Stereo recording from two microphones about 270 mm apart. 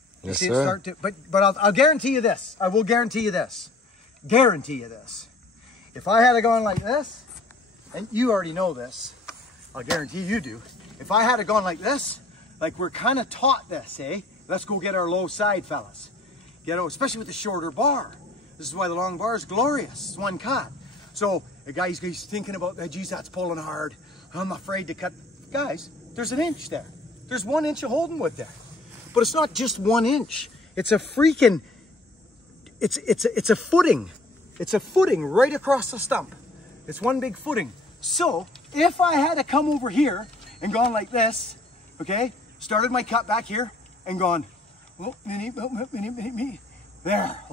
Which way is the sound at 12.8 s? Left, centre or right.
Left.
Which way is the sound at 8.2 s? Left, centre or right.
Centre.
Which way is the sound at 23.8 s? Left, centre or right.
Centre.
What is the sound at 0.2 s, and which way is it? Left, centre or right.
A man's voice, centre.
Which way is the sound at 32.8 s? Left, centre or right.
Centre.